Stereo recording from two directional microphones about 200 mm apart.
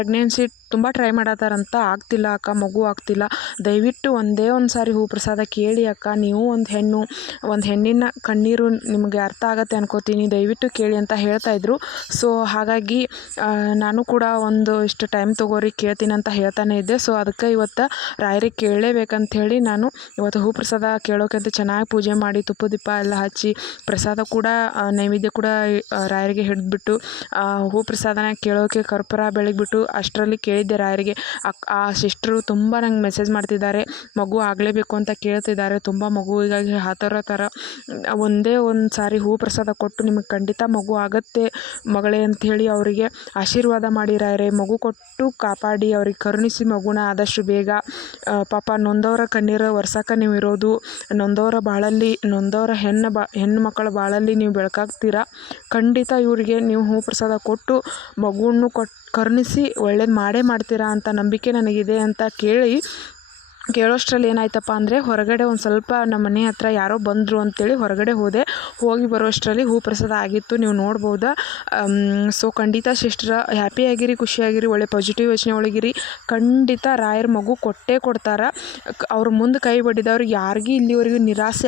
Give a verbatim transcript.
Pregnancy ತುಂಬ try ಮಾಡತ್ತಾರಂತ ಆಗ್ತಿಲ್ಲ ಅಕ್ಕ, ಮಗು ಆಗ್ತಿಲ್ಲ. ದಯವಿಟ್ಟು ಒಂದೇ ಒಂದು ಸಾರಿ ಹೂ ಪ್ರಸಾದ ಕೇಳಿ ಅಕ್ಕ. ನೀವು ಒಂದು ಹೆಣ್ಣು, ಒಂದು ಹೆಣ್ಣಿನ ಕಣ್ಣೀರು ನಿಮಗೆ ಅರ್ಥ ಆಗತ್ತೆ ಅನ್ಕೋತೀನಿ, ದಯವಿಟ್ಟು ಕೇಳಿ ಅಂತ ಹೇಳ್ತಾಯಿದ್ರು. ಸೊ ಹಾಗಾಗಿ ನಾನು ಕೂಡ ಒಂದು ಇಷ್ಟು ಟೈಮ್ ತೊಗೋರಿ ಕೇಳ್ತೀನಿ ಅಂತ ಹೇಳ್ತಾನೆ ಇದ್ದೆ. ಸೊ ಅದಕ್ಕೆ ಇವತ್ತು ರಾಯರಿಗೆ ಕೇಳಲೇಬೇಕಂಥೇಳಿ ನಾನು ಇವತ್ತು ಹೂ ಪ್ರಸಾದ ಕೇಳೋಕ್ಕಂತ ಚೆನ್ನಾಗಿ ಪೂಜೆ ಮಾಡಿ ತುಪ್ಪ ದೀಪ ಎಲ್ಲ ಹಚ್ಚಿ ಪ್ರಸಾದ ಕೂಡ ನೈವೇದ್ಯ ಕೂಡ ರಾಯರಿಗೆ ಹಿಡಿದ್ಬಿಟ್ಟು ಹೂ ಪ್ರಸಾದನ ಕೇಳೋಕ್ಕೆ ಕರ್ಪೂರ ಬೆಳಗ್ಬಿಟ್ಟು ಅಷ್ಟರಲ್ಲಿ ಕೇಳಿದ್ದೆ ರಾಯರಿಗೆ. ಅಕ್ ಆ ಸಿಸ್ಟ್ರು ತುಂಬ ನಂಗೆ ಮೆಸೇಜ್ ಮಾಡ್ತಿದ್ದಾರೆ, ಮಗು ಆಗಲೇಬೇಕು ಅಂತ ಕೇಳ್ತಿದ್ದಾರೆ. ತುಂಬ ಮಗುವಿಗಾಗಿ ಹಾತೊರ ಥರ ಒಂದೇ ಒಂದು ಸಾರಿ ಹೂ ಪ್ರಸಾದ ಕೊಟ್ಟು ನಿಮಗೆ ಖಂಡಿತ ಮಗು ಆಗತ್ತೆ ಮಗಳೇ ಅಂಥೇಳಿ ಅವರಿಗೆ ಆಶೀರ್ವಾದ ಮಾಡಿ ರಾಯರೇ. ಮಗು ಕೊಟ್ಟು ಕಾಪಾಡಿ ಅವ್ರಿಗೆ ಕರುಣಿಸಿ ಮಗುನ ಆದಷ್ಟು ಬೇಗ. ಪಾಪ ನೊಂದವರ ಕಣ್ಣೀರು ಒರ್ಸಕ್ಕೆ ನೀವು ಇರೋದು, ನೊಂದವರ ಬಾಳಲ್ಲಿ ನೊಂದವರ ಹೆಣ್ಣು ಬಾ ಹೆಣ್ಣು ಮಕ್ಕಳ ಬಾಳಲ್ಲಿ ನೀವು ಬೆಳಕಾಗ್ತೀರಾ. ಖಂಡಿತ ಇವರಿಗೆ ನೀವು ಹೂ ಪ್ರಸಾದ ಕೊಟ್ಟು ಮಗುವನ್ನು ಕೊಟ್ಟು ಕರುಣಿಸಿ ಒಳ್ಳೇದು ಮಾಡೇ ಮಾಡ್ತೀರಾ ಅಂತ ನಂಬಿಕೆ ನನಗಿದೆ ಅಂತ ಕೇಳಿ ಕೇಳೋಷ್ಟರಲ್ಲಿ ಏನಾಯ್ತಪ್ಪ ಅಂದರೆ ಹೊರಗಡೆ ಒಂದು ಸ್ವಲ್ಪ ನಮ್ಮ ಮನೆ ಹತ್ರ ಯಾರೋ ಬಂದರು ಅಂತೇಳಿ ಹೊರಗಡೆ ಹೋದೆ. ಹೋಗಿ ಬರೋಷ್ಟರಲ್ಲಿ ಹೂ ಪ್ರಸಾದ ಆಗಿತ್ತು, ನೀವು ನೋಡ್ಬೋದು. ಸೊ ಖಂಡಿತ ಸಿಸ್ಟರ್ ಹ್ಯಾಪಿಯಾಗಿರಿ, ಖುಷಿಯಾಗಿರಿ, ಒಳ್ಳೆ ಪಾಸಿಟಿವ್ ಯೋಚನೆ ಒಳಗಿರಿ. ಖಂಡಿತ ರಾಯರ ಮಗು ಕೊಟ್ಟೇ ಕೊಡ್ತಾರೆ. ಅವ್ರ ಮುಂದೆ ಕೈ ಬಡಿದವ್ರಿಗೆ ಯಾರಿಗೂ ಇಲ್ಲಿವರೆಗೂ ನಿರಾಸೆ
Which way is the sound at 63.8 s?
35° left (ahead or behind).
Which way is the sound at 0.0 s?
50° left (ahead or behind).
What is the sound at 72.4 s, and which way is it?
Speech, 35° left (ahead or behind).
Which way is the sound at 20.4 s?
40° left (ahead or behind).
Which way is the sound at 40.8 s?
35° left (ahead or behind).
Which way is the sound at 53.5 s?
25° left (ahead or behind).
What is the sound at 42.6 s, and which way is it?
Speech, 30° left (ahead or behind).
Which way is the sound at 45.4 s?
25° left (ahead or behind).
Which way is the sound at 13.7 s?
40° left (ahead or behind).